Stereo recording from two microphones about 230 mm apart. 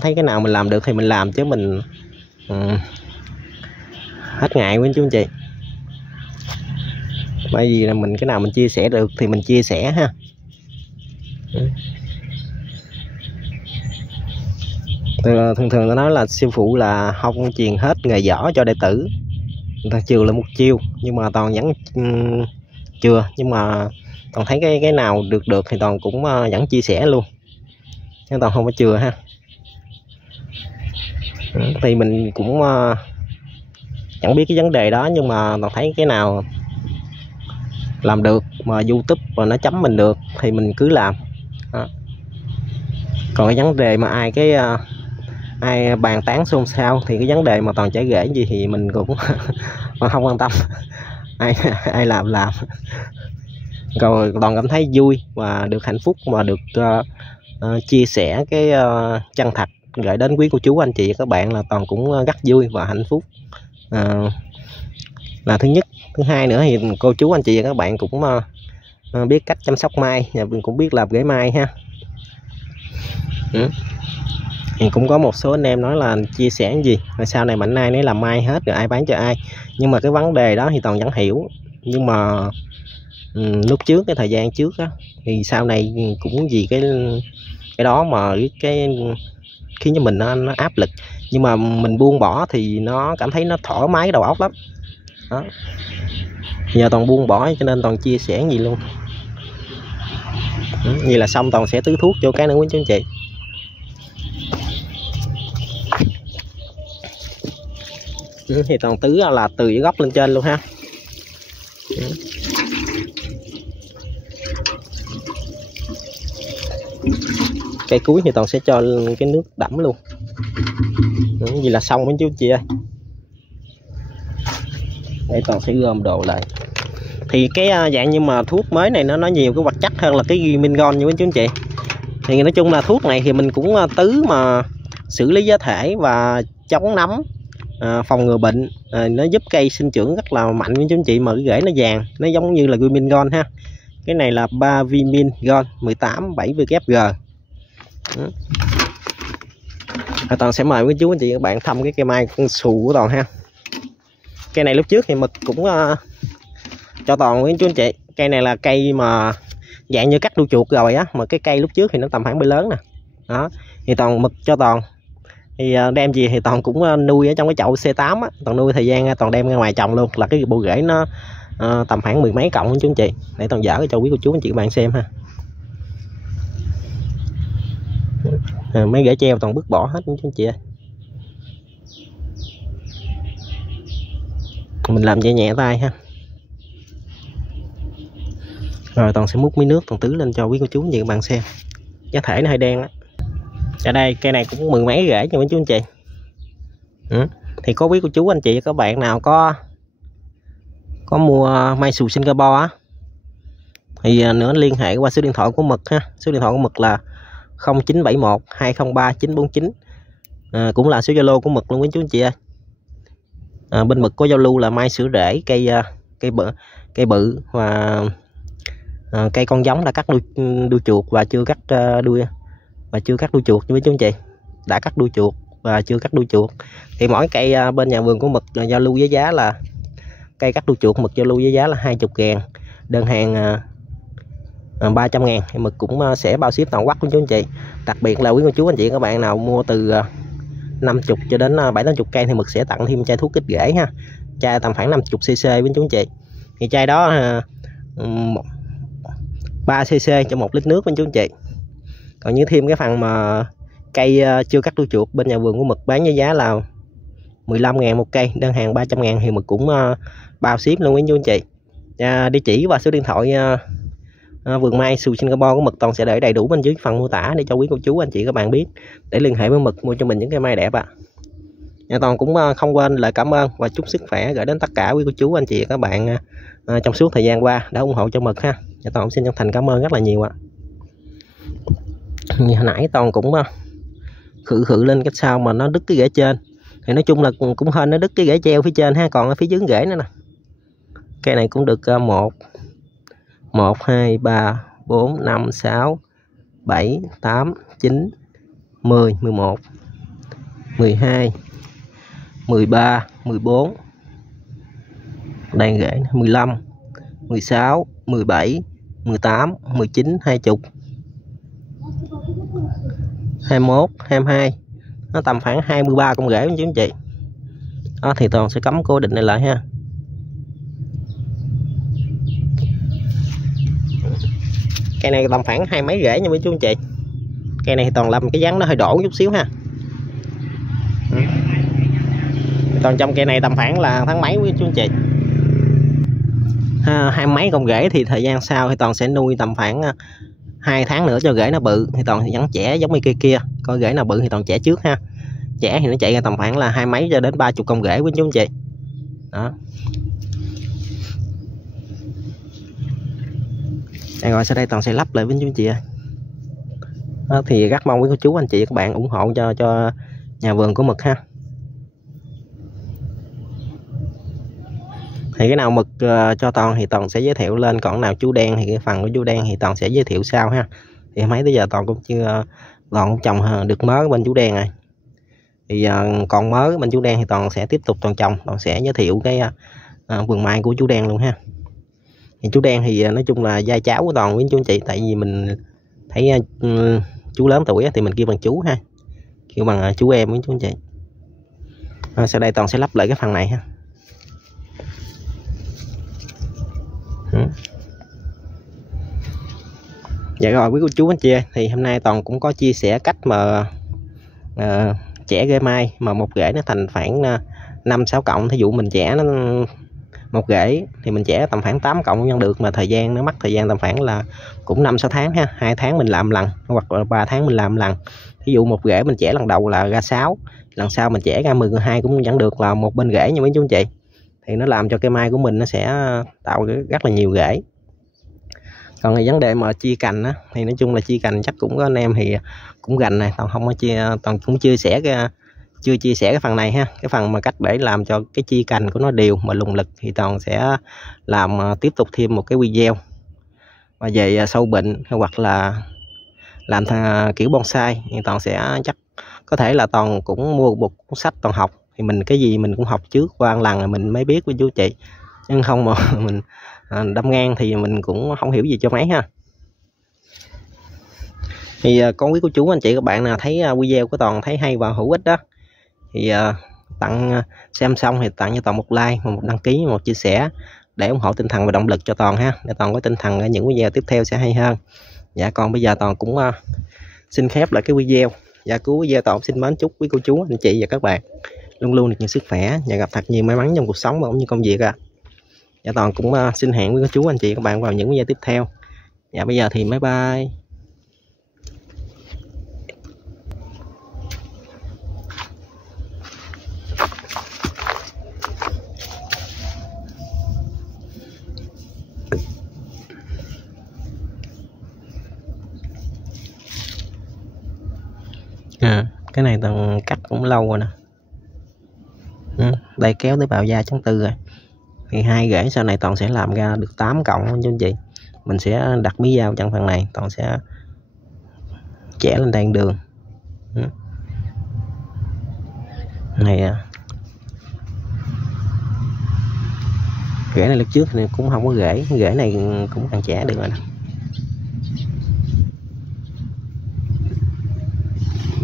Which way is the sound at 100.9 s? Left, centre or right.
Centre.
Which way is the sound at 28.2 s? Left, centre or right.
Centre.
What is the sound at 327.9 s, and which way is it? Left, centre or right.
Speech, centre.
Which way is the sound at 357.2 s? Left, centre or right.
Centre.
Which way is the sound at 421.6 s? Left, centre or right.
Centre.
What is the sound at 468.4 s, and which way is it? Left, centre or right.
Speech, centre.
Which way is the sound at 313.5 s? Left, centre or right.
Centre.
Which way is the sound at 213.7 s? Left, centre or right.
Centre.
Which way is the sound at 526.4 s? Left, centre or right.
Centre.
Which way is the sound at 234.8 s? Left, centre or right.
Centre.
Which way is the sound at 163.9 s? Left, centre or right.
Centre.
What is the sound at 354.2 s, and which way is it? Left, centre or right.
Speech, centre.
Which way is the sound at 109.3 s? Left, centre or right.
Centre.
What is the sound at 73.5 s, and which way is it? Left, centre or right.
Speech, centre.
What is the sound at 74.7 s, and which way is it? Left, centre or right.
Speech, centre.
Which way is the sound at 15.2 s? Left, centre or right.
Centre.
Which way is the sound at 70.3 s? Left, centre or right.
Centre.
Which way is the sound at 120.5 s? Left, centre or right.
Centre.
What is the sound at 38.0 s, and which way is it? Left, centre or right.
Speech, centre.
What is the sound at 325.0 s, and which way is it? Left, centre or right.
Speech, centre.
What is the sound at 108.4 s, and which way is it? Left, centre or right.
Speech, left.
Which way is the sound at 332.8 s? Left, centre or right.
Centre.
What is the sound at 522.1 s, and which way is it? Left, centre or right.
Speech, centre.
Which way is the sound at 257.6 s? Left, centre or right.
Centre.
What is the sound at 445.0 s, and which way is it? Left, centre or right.
Speech, centre.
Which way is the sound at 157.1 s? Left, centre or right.
Centre.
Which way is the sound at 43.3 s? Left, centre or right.
Centre.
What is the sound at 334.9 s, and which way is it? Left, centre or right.
Vehicle, left.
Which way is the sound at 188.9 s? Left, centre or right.
Centre.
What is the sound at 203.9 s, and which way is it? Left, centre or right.
Speech, centre.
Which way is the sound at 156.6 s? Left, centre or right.
Left.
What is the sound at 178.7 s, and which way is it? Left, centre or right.
Speech, centre.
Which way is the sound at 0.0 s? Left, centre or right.
Centre.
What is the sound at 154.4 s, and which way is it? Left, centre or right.
Speech, centre.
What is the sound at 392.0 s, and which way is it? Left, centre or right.
Speech, centre.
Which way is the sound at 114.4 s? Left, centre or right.
Left.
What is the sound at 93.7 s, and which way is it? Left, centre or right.
Speech, centre.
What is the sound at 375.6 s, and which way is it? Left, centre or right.
Speech, centre.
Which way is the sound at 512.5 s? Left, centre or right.
Centre.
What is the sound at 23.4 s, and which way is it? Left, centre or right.
Speech, centre.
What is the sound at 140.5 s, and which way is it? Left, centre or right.
Speech, centre.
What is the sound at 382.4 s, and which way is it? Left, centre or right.
Speech, centre.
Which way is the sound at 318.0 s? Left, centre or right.
Centre.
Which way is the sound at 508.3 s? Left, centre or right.
Centre.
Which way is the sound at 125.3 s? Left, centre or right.
Centre.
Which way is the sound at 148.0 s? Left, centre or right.
Centre.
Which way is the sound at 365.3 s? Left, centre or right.
Centre.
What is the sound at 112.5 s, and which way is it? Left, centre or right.
Toilet flush, left.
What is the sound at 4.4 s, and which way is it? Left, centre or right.
Speech, centre.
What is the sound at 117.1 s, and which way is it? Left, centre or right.
Water, left.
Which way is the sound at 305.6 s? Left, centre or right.
Centre.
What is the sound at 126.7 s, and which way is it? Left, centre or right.
Speech, centre.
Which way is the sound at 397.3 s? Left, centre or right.
Centre.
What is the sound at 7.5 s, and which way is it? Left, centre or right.
Speech, centre.